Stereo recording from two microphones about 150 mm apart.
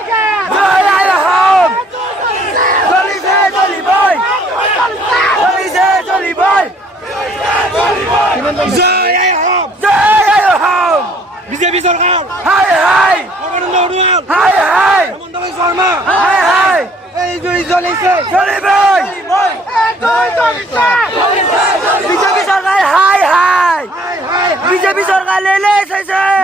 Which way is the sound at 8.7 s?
90° right.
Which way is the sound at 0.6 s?
5° right (ahead or behind).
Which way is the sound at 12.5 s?
5° right (ahead or behind).